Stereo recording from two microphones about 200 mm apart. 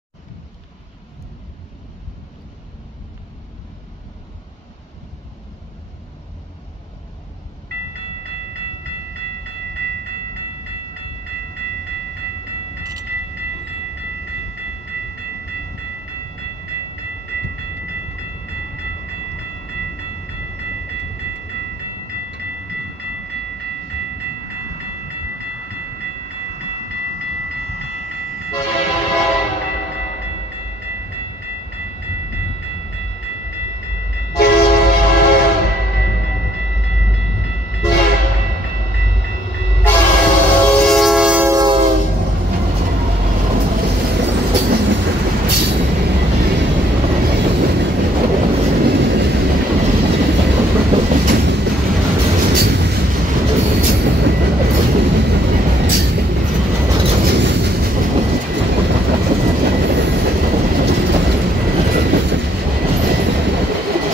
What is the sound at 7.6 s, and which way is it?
Train, 55° right (ahead or behind).